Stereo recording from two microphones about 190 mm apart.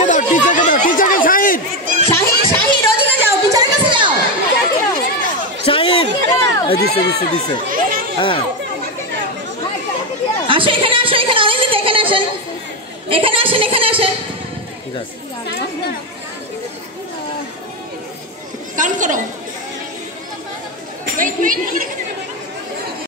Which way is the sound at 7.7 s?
45° right (ahead or behind).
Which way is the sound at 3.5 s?
25° right (ahead or behind).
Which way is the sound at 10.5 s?
25° right (ahead or behind).